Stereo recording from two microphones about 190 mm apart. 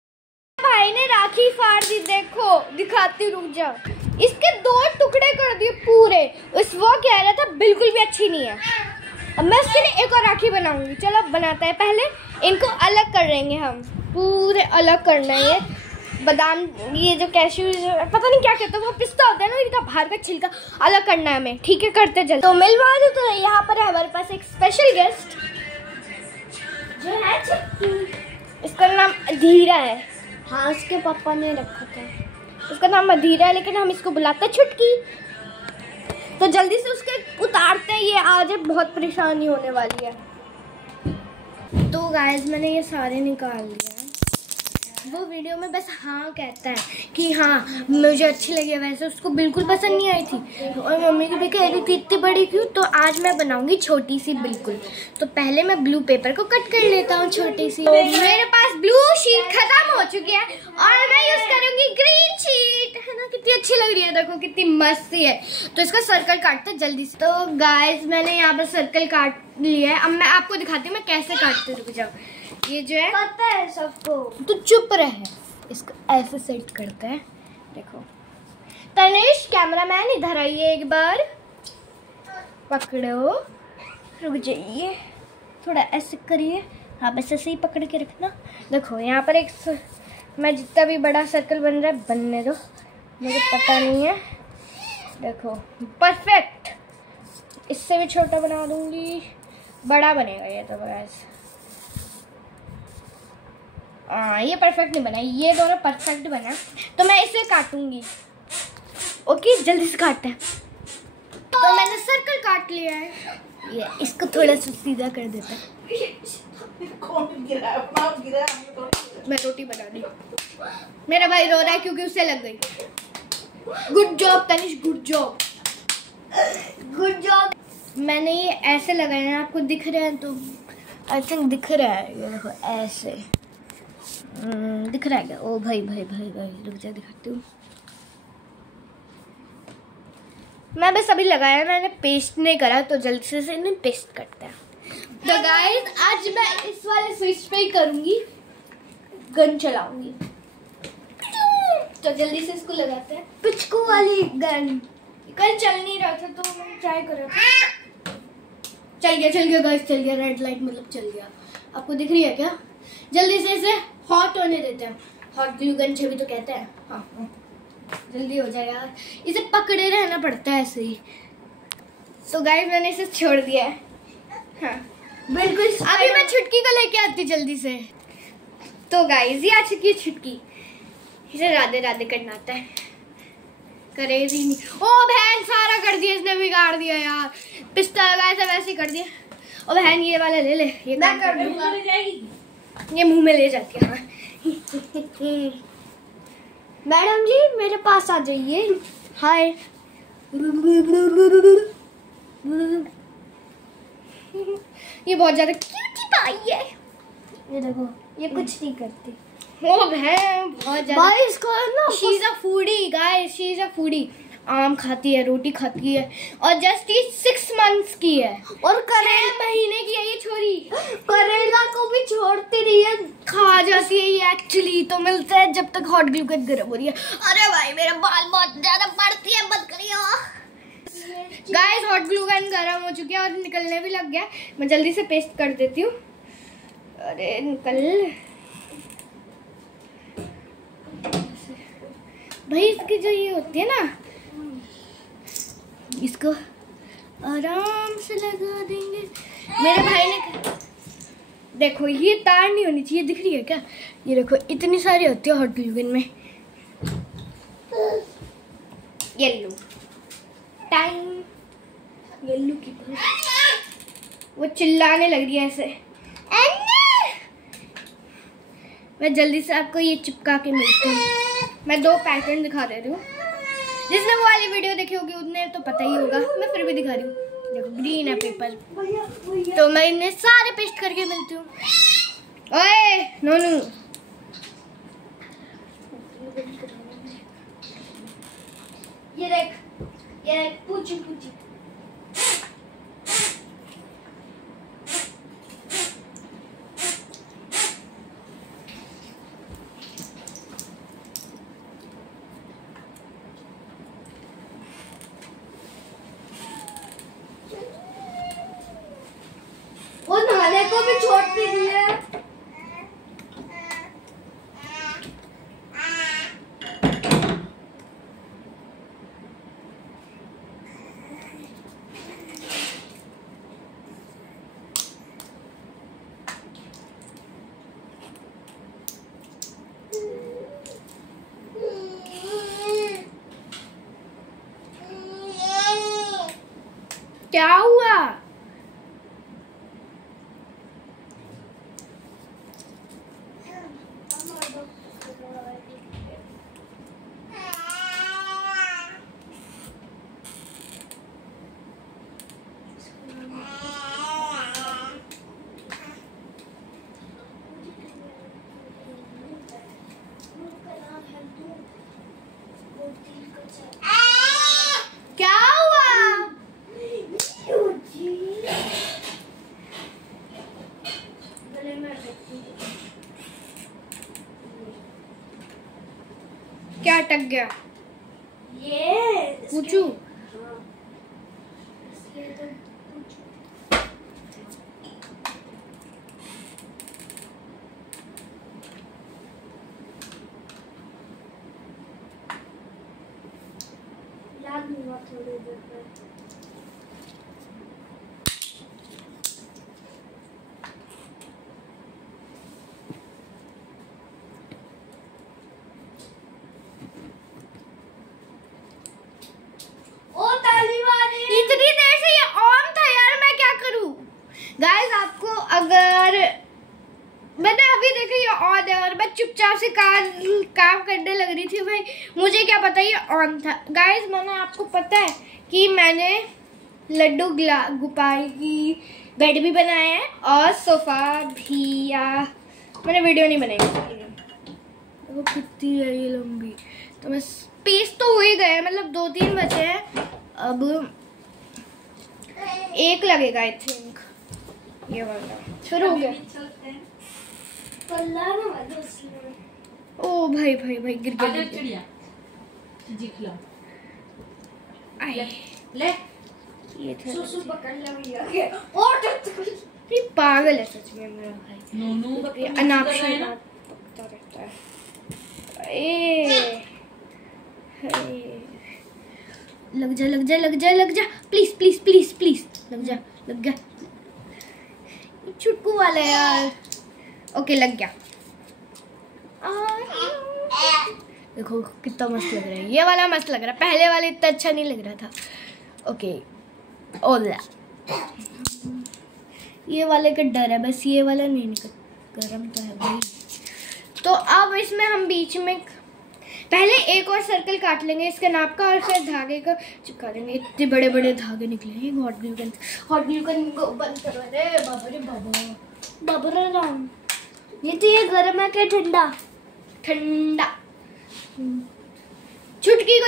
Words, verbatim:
भाई ने राखी फाड़ दी, देखो दिखाती रुक जा। इसके दो टुकड़े कर दिए पूरे। उस वो कह रहा था बिल्कुल भी अच्छी नहीं है। अब मैं उसके लिए एक और राखी बनाऊंगी। चलो बनाते हैं। पहले इनको अलग कर देंगे हम, पूरे अलग करना है। ये बादाम, ये जो कैश्यू, पता नहीं क्या कहते हैं, वो पिस्ता होता है ना, इनका बाहर का छिलका अलग करना है हमें। ठीक है, करते जल्दी। तो मिलवा दो। तो यहाँ पर है हमारे पास एक स्पेशल गेस्ट जो है चिक्की। इसका नाम अधीरा है। हाँ, उसके पापा ने रखा था। उसका नाम अधीरा है, लेकिन हम इसको बुलाते हैं छुटकी। तो जल्दी से उसके उतारते हैं। ये आज बहुत परेशानी होने वाली है। तो गाइस मैंने ये सारे निकाल लिया। वो वीडियो में बस हाँ कहता है कि हाँ मुझे अच्छी लगी है, वैसे उसको बिल्कुल पसंद नहीं आई थी। और मम्मी की भी कह रही थी इतनी बड़ी क्यों। तो आज मैं बनाऊंगी छोटी सी बिल्कुल। तो पहले मैं ब्लू पेपर को कट कर लेता हूँ छोटी सी। तो मेरे पास ब्लू शीट खत्म हो चुकी है और मैं यूज करूंगी ग्रीन शीट। है ना, कितनी अच्छी लग रही है, देखो कितनी मस्त सी है। तो इसका सर्कल काटते जल्दी से। तो गाइस मैंने यहाँ पर सर्कल काट लिया है। अब मैं आपको दिखाती हूँ मैं कैसे काटती हूँ। रुक जाओ, ये जो है पता है सबको, तो चुप रहे। इसको ऐसे सेट करते हैं। देखो तनिष कैमरामैन इधर आइए, एक बार पकड़ो। रुक जाइए, थोड़ा ऐसे करिए। हाँ बस ऐसे ही पकड़ के रखना। देखो यहाँ पर एक मैं जितना भी बड़ा सर्कल बन रहा है बनने दो, मुझे पता नहीं है। देखो परफेक्ट। इससे भी छोटा बना दूंगी, बड़ा बनेगा ये तो बस। हाँ ये परफेक्ट नहीं बना, ये दोनों परफेक्ट बना। तो मैं इसे काटूंगी। ओके जल्दी से काटते हैं। तो मैंने सर्कल काट लिया है। ये इसको थोड़ा सा सीधा कर देता है। मैं रोटी बना दी। मेरा भाई रो रहा है क्योंकि उसे लग गई। Good job Tanish, good job, good job. मैंने ये ऐसे लगाया है, आपको दिख रहा है? तो आई थिंक दिख रहा है। ये देखो ऐसे दिख रहा है क्या? ओ भाई भाई भाई भाई रुक जा दिखाती हूँ। मैं बस अभी लगाया, मैंने पेस्ट नहीं करा। तो जल्दी से इन्हें पेस्ट करते हैं। तो गाइस आज मैं इस वाले स्विच पे ही करूंगी, गन चलाऊंगी। तो जल्दी से इसको लगाते हैं। पिचकू वाली गन कल चल नहीं रहा था तो मैं ट्राई कर रहा था। चल गया चल गया गाइस, चल गया। रेड लाइट मतलब चल गया। आपको दिख रही है क्या? जल्दी से इसे हॉट होने देते हैं। हॉट ग्लू गन भी तो कहते हैं। हाँ हाँ जल्दी हो जाएगा। इसे पकड़े रहना पड़ता है ऐसे ही। तो गाइस मैंने इसे छोड़ दिया है। हाँ बिल्कुल। अभी मैं छुटकी को लेके आती जल्दी से। तो गाइस ये आ चुकी है छुटकी। इसे राधे राधे करना आता है। करे ही नहीं। ओ बहन सारा कर दिया इसने, बिगाड़ दिया यार। पिस्ता लगाया था वैसे ही कर दिया। ओ बहन ये वाला ले ले, ये मैं कर दूंगा। ये मुंह में ले जाती है। मैडम जी मेरे पास आ जाइए। हाय। ये बहुत ज्यादा क्यूटी पाई है। ये देखो ये कुछ नहीं करती। ओ बहन बहुत ज्यादा। भाई इसको ना she is a foodie guys, she is a foodie. आम खाती है, रोटी खाती है और जस्ट ये सिक्स मंथ्स की है और करेला महीने की है ये छोरी। करेला को भी छोड़ती नहीं है, खा जाती है ये एक्चुअली। तो मिलता है जब तक हॉट ग्लू गन गर्म हो रही है। अरे भाई मेरा बाल बहुत ज्यादा पड़ती है, मत करिए गाइस। हॉट ग्लू गन गर्म हो चुकी है और निकलने भी लग गया। मैं जल्दी से पेस्ट कर देती हूँ। अरे निकल भाई। इसकी जो ये होती है ना, इसको आराम से लगा देंगे। मेरे भाई ने देखो ये तार नहीं होनी चाहिए, दिख रही है क्या? ये देखो इतनी सारी होती है हॉट ग्लू गन में। ये लो टाइम। गल्लू की पर वो चिल्लाने लग रही है ऐसे। मैं जल्दी से आपको ये चिपका के मिलती हूँ। मैं दो पैटर्न दिखा दे रही हूँ, जिसने वो वाली वीडियो देखी होगी उतने तो पता ही होगा, मैं फिर भी दिखा रही हूँ। देखो ग्रीन है पेपर, तो मैं इन्हें सारे पेस्ट करके मिलती हूँ। ओए नोनू, ये देख, ये देख पूछी पूछी। और नाले को भी छोड़ दीजिए। क्या हुआ? क्या हुआ? क्या अटक गया? ये पूछू। याद नहीं हुआ थोड़ी देर पर। इतनी देर से ये ऑन था यार, मैं क्या करूं? गाइस आपको अगर मैंने अभी देखा ये ऑन है और मैं चुपचाप से काम काम करने लग रही थी, भाई मुझे क्या पता ये ऑन था। गाइस मैंने आपको पता है कि मैंने लड्डू गोपाल की बेड भी बनाया है और सोफा भी, या मैंने वीडियो नहीं बनाई उसके लिए। वो कितनी है ये लंबी, तो मैं पेस्ट तो हो ही गए, मतलब दो तीन बचे हैं, अब एक लगेगा आई थिंक ये वाला, फिर हो गया। ओ भाई भाई भाई गिर गया चिड़िया जिखला आई ले ये था सुसु पकड़ ले भैया और ये पागल है सच में मेरा भाई। नोनू अनापशे पकता रहता है। ए लग जा लग जा लग जा लग जा प्लीज प्लीज प्लीज प्लीज लग जा लग जा। चुटकू वाला यार। ओके लग गया। देखो कितना मस्त लग रहा है, ये वाला मस्त लग रहा है, पहले वाला इतना अच्छा नहीं लग रहा था। ओके ओला ये वाले का डर है, बस ये वाला नहीं निकल, गरम तो है भाई। तो अब इसमें हम बीच में पहले एक और सर्कल काट लेंगे इसके नाप का और फिर धागे को चिपका देंगे। इतने बड़े बड़े धागे निकले हैं। Hot glue gun hot glue gun को बंद करो। अरे बाबा रे बाबा बाबा रे राम, ये तो ये गर्म है क्या ठंडा ठंडा। छुटकी को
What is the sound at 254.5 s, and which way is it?
A child's voice, 5° left (ahead or behind).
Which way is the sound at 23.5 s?
15° left (ahead or behind).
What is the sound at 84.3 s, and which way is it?
A woman's voice, 25° left (ahead or behind).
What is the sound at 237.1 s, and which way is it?
A woman's voice, 45° right (ahead or behind).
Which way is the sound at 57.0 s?
20° left (ahead or behind).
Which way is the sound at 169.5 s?
20° left (ahead or behind).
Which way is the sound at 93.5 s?
15° right (ahead or behind).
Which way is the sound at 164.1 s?
25° left (ahead or behind).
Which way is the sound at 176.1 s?
10° left (ahead or behind).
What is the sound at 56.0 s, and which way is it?
A woman's voice, 60° right (ahead or behind).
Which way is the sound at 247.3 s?
5° right (ahead or behind).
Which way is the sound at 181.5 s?
5° left (ahead or behind).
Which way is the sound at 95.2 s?
15° right (ahead or behind).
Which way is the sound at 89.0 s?
5° right (ahead or behind).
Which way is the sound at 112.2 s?
15° left (ahead or behind).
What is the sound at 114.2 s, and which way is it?
A woman's voice, 10° left (ahead or behind).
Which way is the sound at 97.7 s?
25° right (ahead or behind).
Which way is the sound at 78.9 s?
10° right (ahead or behind).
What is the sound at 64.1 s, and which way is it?
A woman's voice, 50° right (ahead or behind).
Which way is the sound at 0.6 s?
10° left (ahead or behind).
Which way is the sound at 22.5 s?
25° left (ahead or behind).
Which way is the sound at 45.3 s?
15° left (ahead or behind).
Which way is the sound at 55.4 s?
15° left (ahead or behind).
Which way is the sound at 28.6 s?
10° left (ahead or behind).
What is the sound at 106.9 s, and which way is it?
A woman's voice, 35° right (ahead or behind).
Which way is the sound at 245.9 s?
25° right (ahead or behind).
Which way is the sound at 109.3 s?
5° left (ahead or behind).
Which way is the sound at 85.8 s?
50° left (ahead or behind).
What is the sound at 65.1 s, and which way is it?
A woman's voice, 15° left (ahead or behind).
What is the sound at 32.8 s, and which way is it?
A woman's voice, 10° left (ahead or behind).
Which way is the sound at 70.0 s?
10° left (ahead or behind).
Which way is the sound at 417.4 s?
45° right (ahead or behind).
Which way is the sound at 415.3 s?
45° right (ahead or behind).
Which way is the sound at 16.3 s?
10° left (ahead or behind).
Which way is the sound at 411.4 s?
10° left (ahead or behind).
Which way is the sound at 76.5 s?
10° left (ahead or behind).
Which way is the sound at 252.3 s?
50° right (ahead or behind).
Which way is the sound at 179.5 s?
5° left (ahead or behind).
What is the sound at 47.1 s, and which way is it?
A woman's voice, 15° left (ahead or behind).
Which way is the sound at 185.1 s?
45° right (ahead or behind).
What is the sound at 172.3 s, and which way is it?
A woman's voice, 10° left (ahead or behind).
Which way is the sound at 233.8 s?
50° right (ahead or behind).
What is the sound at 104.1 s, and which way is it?
A woman's voice, 35° right (ahead or behind).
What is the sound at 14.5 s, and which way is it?
A woman's voice, 30° left (ahead or behind).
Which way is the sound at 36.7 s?
15° right (ahead or behind).